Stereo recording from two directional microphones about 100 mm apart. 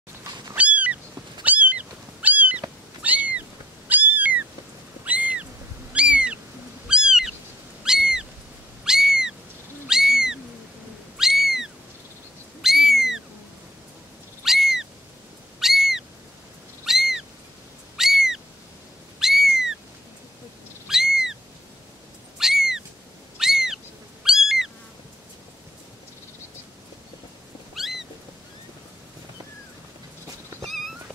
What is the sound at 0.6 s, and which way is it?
Goose, 15° right (ahead or behind).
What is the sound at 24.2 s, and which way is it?
Cat, 5° right (ahead or behind).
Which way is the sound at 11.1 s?
5° right (ahead or behind).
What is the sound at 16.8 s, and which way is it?
Cat, 5° right (ahead or behind).